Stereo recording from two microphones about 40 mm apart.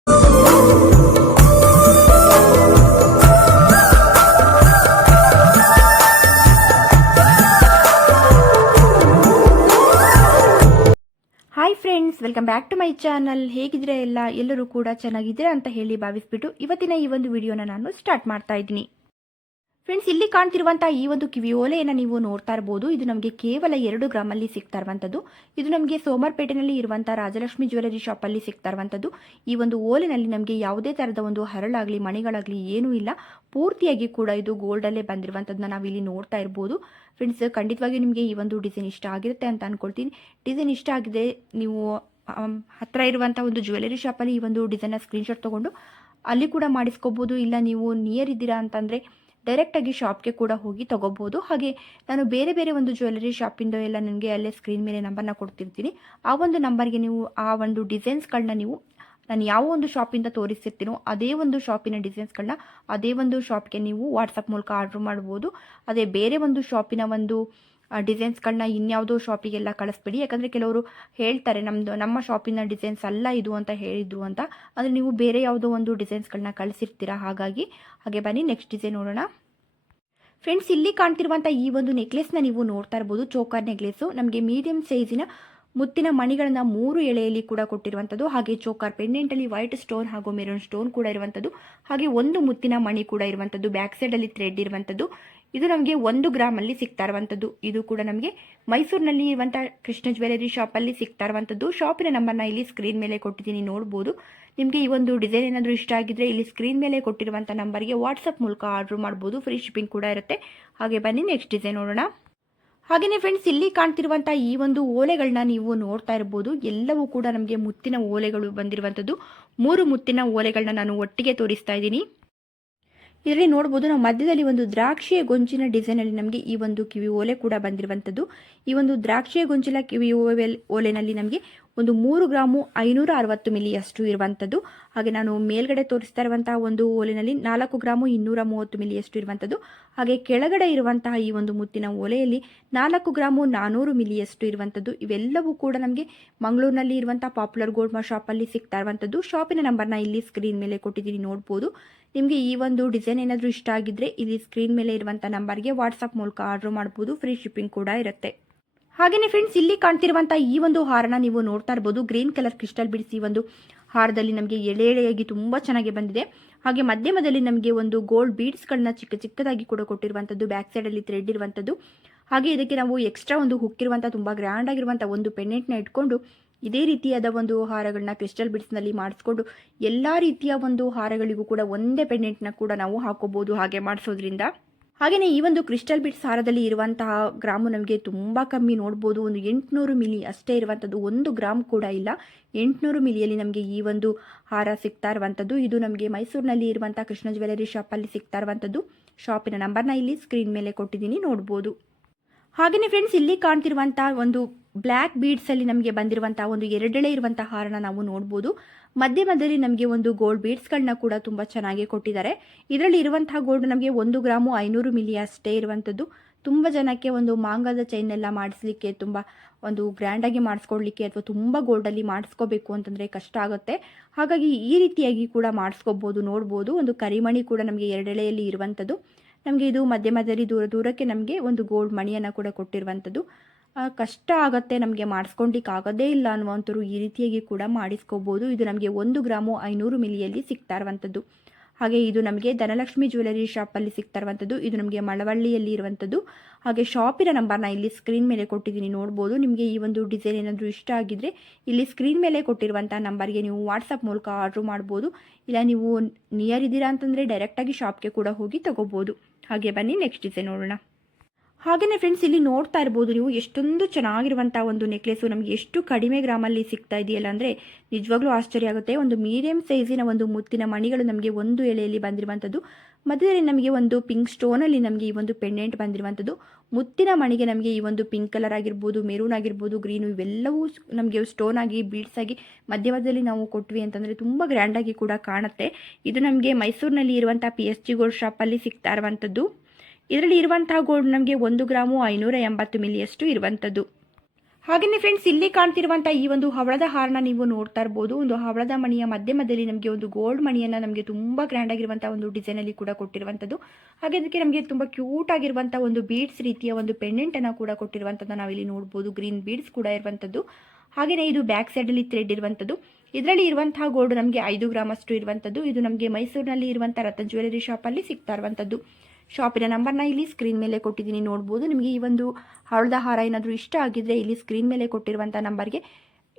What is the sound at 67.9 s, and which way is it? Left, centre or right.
A woman's voice, centre.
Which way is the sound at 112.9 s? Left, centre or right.
Centre.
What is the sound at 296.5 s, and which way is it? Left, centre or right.
A woman's voice, right.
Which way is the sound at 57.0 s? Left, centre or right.
Centre.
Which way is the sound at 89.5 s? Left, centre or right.
Centre.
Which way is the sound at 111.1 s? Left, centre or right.
Centre.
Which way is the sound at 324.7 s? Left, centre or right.
Centre.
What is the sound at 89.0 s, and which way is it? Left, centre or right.
Speech, right.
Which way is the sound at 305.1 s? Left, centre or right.
Centre.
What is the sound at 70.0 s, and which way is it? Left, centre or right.
Speech, centre.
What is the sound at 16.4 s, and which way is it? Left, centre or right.
A woman's voice, left.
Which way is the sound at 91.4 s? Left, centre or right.
Right.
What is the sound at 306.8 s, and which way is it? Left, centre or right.
A woman's voice, right.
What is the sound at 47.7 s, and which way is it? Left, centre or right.
Speech, centre.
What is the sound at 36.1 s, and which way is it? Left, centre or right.
Speech, right.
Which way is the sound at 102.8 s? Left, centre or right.
Right.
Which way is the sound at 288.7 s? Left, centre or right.
Right.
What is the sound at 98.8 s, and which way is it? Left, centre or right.
Speech, right.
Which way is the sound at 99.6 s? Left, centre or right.
Right.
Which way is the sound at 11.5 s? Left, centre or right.
Left.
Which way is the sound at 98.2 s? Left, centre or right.
Right.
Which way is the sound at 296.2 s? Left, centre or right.
Right.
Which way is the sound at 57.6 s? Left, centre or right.
Left.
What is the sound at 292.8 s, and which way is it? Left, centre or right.
Speech, right.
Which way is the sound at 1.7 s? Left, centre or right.
Centre.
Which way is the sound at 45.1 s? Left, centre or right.
Centre.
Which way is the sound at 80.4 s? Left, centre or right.
Centre.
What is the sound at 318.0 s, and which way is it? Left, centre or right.
A woman's voice, centre.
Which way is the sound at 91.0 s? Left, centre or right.
Right.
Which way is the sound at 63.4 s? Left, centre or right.
Left.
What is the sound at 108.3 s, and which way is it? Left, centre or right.
A woman's voice, centre.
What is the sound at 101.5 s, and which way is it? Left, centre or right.
Speech, right.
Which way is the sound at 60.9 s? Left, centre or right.
Left.